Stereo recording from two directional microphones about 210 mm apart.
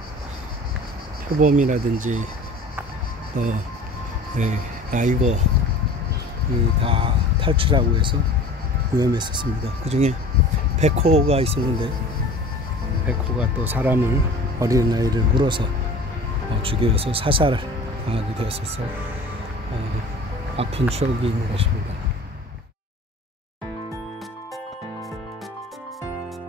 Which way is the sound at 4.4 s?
35° right (ahead or behind).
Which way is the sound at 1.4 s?
35° right (ahead or behind).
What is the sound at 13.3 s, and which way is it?
Speech, 10° right (ahead or behind).